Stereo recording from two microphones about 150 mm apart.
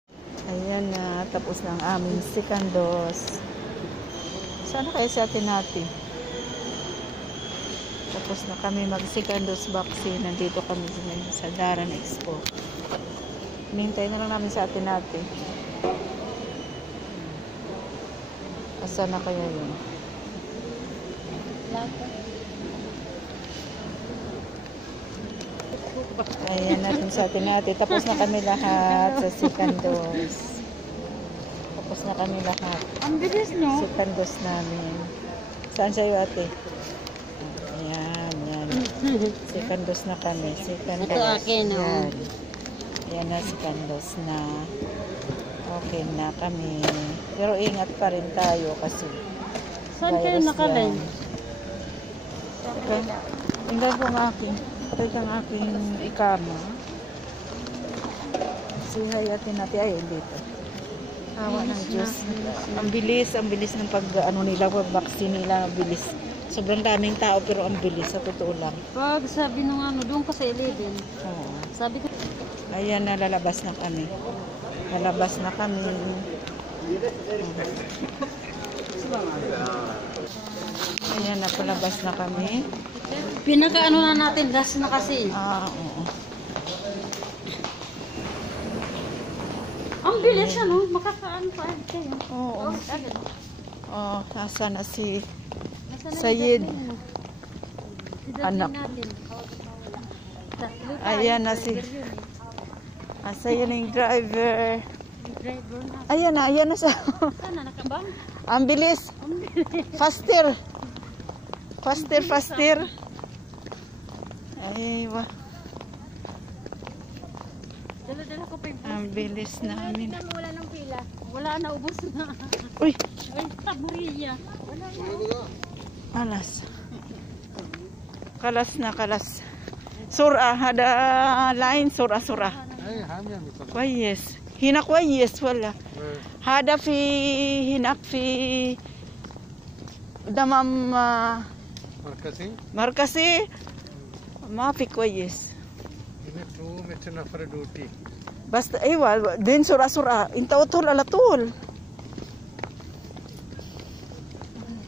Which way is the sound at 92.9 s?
20° left (ahead or behind).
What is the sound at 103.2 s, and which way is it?
Speech, 15° left (ahead or behind).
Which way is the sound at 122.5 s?
60° right (ahead or behind).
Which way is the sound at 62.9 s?
40° left (ahead or behind).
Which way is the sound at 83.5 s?
50° left (ahead or behind).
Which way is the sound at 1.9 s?
25° left (ahead or behind).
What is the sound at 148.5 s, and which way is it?
Speech, 15° left (ahead or behind).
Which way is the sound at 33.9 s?
25° left (ahead or behind).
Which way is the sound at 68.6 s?
25° left (ahead or behind).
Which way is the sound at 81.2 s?
35° left (ahead or behind).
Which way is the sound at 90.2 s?
25° left (ahead or behind).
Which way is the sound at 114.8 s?
25° left (ahead or behind).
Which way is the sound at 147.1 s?
10° right (ahead or behind).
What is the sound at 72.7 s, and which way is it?
Speech, 40° left (ahead or behind).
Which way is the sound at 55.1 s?
25° left (ahead or behind).